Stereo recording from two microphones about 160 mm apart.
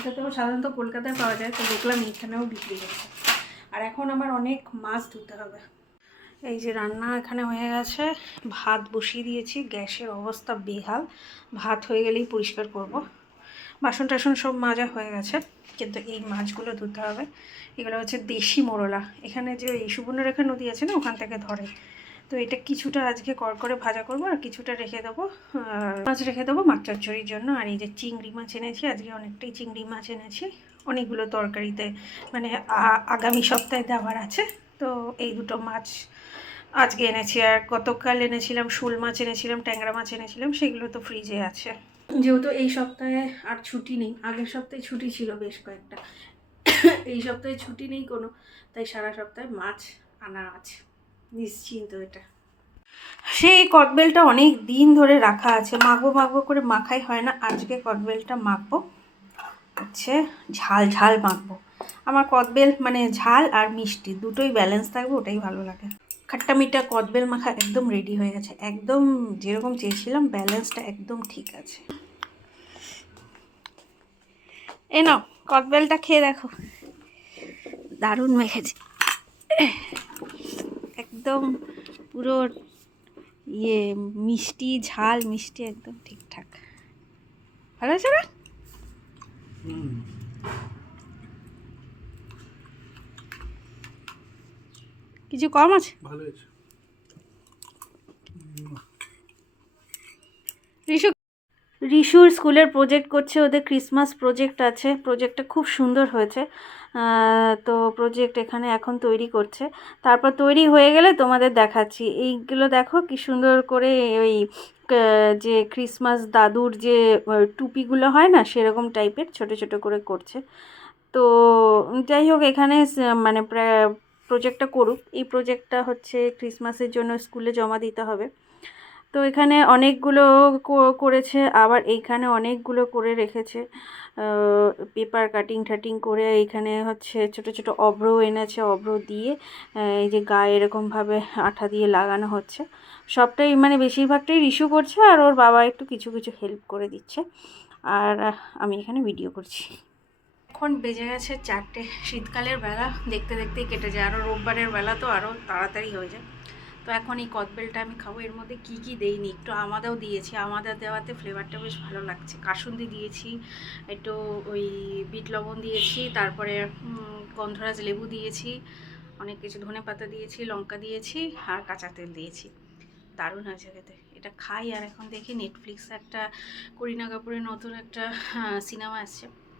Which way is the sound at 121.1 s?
5° left (ahead or behind).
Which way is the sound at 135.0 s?
5° left (ahead or behind).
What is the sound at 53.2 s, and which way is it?
A woman's voice, 5° left (ahead or behind).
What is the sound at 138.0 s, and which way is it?
A woman's voice, centre (ahead or behind).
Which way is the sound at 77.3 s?
5° right (ahead or behind).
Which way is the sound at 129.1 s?
10° left (ahead or behind).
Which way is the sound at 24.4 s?
5° right (ahead or behind).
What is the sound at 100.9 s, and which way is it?
Speech, centre (ahead or behind).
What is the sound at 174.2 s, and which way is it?
A woman's voice, 5° left (ahead or behind).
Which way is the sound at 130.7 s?
5° left (ahead or behind).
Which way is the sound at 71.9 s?
Centre (ahead or behind).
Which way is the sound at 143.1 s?
Centre (ahead or behind).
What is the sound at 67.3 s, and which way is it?
Speech, 5° left (ahead or behind).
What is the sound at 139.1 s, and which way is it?
A woman's voice, 5° left (ahead or behind).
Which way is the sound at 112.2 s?
5° left (ahead or behind).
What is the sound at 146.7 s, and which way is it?
A woman's voice, 5° left (ahead or behind).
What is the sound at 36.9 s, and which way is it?
A woman's voice, 10° right (ahead or behind).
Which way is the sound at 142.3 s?
25° left (ahead or behind).